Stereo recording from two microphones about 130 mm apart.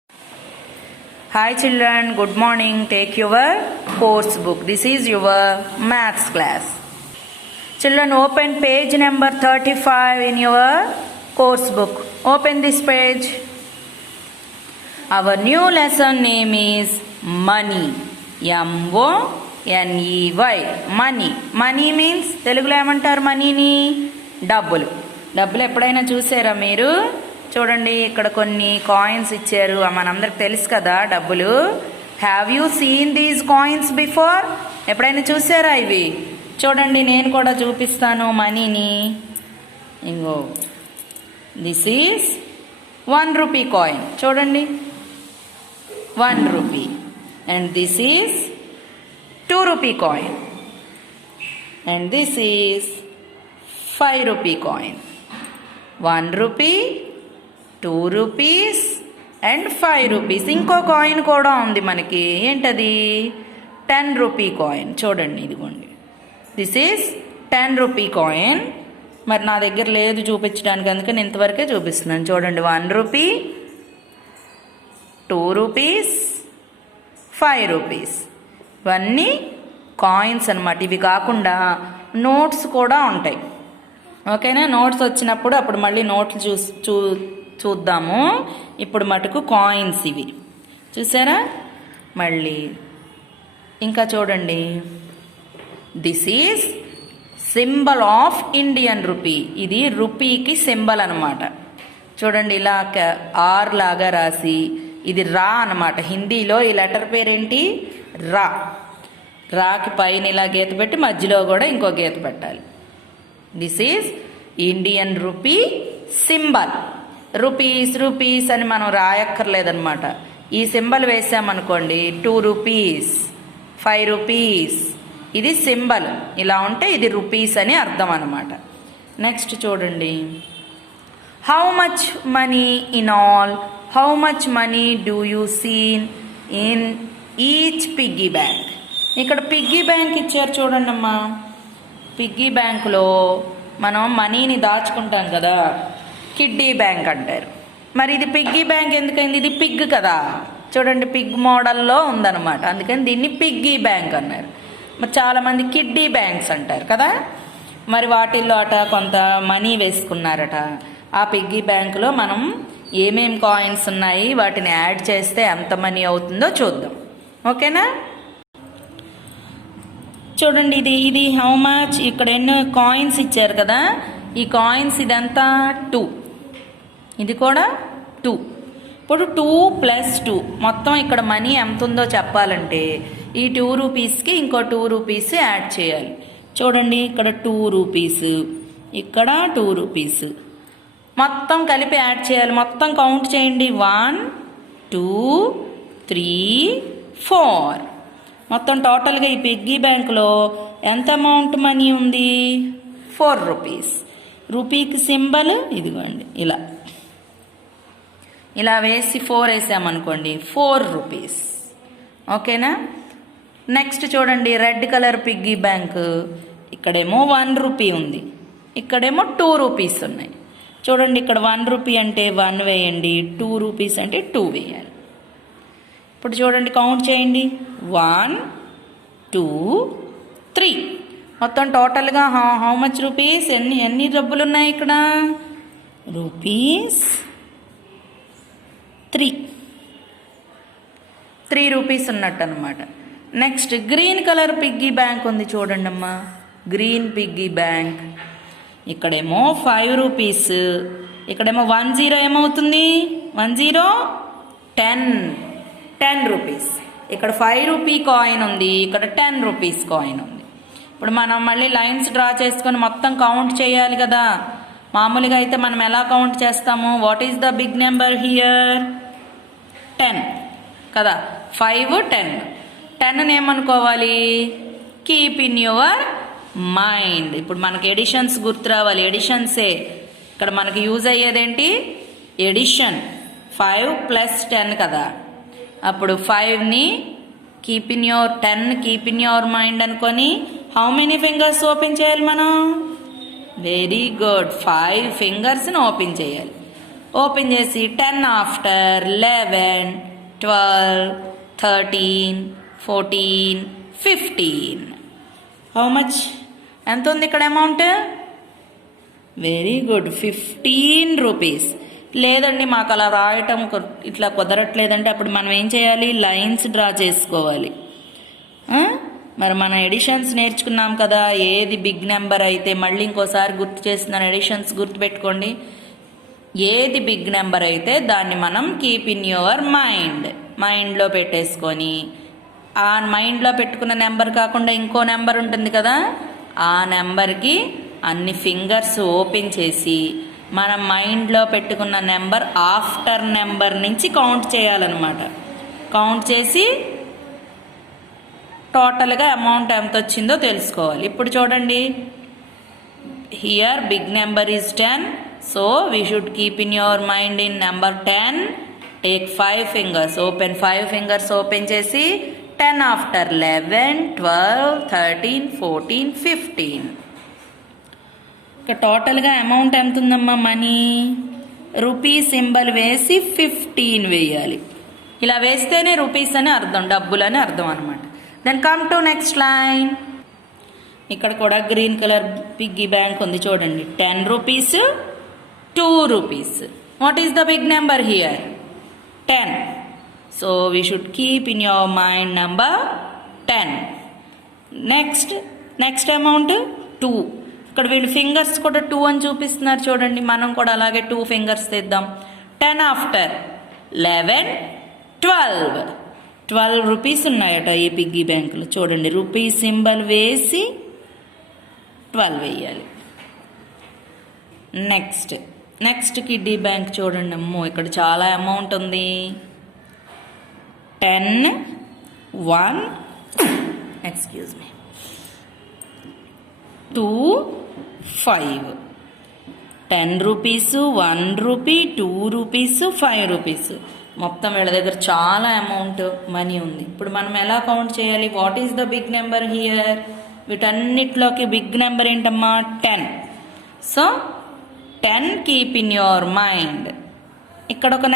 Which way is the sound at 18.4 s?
35° left (ahead or behind).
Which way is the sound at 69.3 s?
35° left (ahead or behind).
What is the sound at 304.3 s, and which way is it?
A woman's voice, 40° left (ahead or behind).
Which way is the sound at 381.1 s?
55° left (ahead or behind).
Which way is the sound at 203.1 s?
25° left (ahead or behind).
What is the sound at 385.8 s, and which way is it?
A woman's voice, 45° left (ahead or behind).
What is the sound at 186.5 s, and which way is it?
A woman's voice, 60° left (ahead or behind).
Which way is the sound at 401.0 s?
45° left (ahead or behind).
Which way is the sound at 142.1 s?
35° left (ahead or behind).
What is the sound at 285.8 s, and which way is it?
A woman's voice, 40° left (ahead or behind).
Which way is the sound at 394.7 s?
50° left (ahead or behind).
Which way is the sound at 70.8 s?
40° left (ahead or behind).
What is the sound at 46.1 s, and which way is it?
A woman's voice, 30° left (ahead or behind).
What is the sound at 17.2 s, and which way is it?
A woman's voice, 30° left (ahead or behind).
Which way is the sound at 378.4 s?
20° left (ahead or behind).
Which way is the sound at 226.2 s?
35° left (ahead or behind).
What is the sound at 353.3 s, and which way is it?
A man's voice, 50° left (ahead or behind).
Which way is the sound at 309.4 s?
60° left (ahead or behind).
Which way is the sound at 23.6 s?
30° left (ahead or behind).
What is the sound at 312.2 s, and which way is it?
A woman's voice, 50° left (ahead or behind).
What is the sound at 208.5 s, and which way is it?
A woman's voice, 20° left (ahead or behind).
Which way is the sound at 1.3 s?
20° left (ahead or behind).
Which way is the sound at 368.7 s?
90° left.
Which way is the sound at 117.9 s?
30° left (ahead or behind).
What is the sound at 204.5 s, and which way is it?
A woman's voice, 60° left (ahead or behind).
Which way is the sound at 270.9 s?
40° left (ahead or behind).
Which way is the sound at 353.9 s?
45° left (ahead or behind).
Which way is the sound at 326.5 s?
40° left (ahead or behind).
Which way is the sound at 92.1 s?
20° left (ahead or behind).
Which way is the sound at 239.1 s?
65° left (ahead or behind).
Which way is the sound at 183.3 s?
35° left (ahead or behind).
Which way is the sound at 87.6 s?
25° left (ahead or behind).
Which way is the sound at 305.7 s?
55° left (ahead or behind).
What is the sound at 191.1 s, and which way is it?
A woman's voice, 30° left (ahead or behind).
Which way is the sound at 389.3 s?
55° left (ahead or behind).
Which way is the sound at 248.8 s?
45° left (ahead or behind).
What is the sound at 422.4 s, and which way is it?
A woman's voice, 65° left (ahead or behind).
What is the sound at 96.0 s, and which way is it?
A woman's voice, 30° left (ahead or behind).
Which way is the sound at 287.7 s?
35° left (ahead or behind).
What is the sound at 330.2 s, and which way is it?
A man's voice, 50° left (ahead or behind).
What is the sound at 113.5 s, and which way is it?
A woman's voice, 30° left (ahead or behind).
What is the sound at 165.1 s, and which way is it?
A woman's voice, 25° left (ahead or behind).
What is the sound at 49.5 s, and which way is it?
A woman's voice, 20° left (ahead or behind).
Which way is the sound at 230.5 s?
55° left (ahead or behind).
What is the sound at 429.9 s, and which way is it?
Speech, 65° left (ahead or behind).